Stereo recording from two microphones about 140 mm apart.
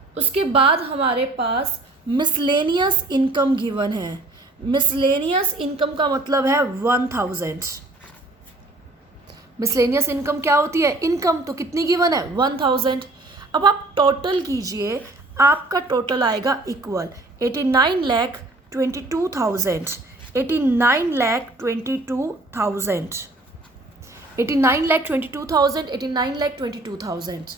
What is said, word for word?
उसके बाद हमारे पास मिसलेनियस इनकम गिवन है। मिसलेनियस इनकम का मतलब है वन थाउजेंड। मिसलेनियस इनकम क्या होती है? इनकम। तो कितनी गिवन है? One thousand. अब आप टोटल कीजिए, आपका टोटल आएगा equal eighty nine lakh twenty two thousand eighty nine lakh twenty two thousand eighty nine lakh twenty two thousand eighty nine lakh twenty two thousand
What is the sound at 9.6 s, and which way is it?
A woman's voice, 20° right (ahead or behind).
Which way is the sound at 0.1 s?
45° right (ahead or behind).